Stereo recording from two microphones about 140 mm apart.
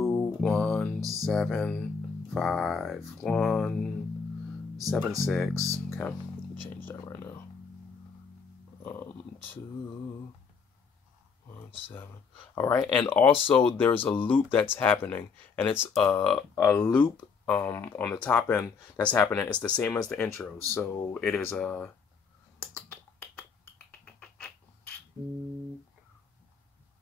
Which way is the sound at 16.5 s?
20° left (ahead or behind).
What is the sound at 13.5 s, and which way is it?
Speech, 10° left (ahead or behind).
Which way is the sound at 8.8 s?
15° left (ahead or behind).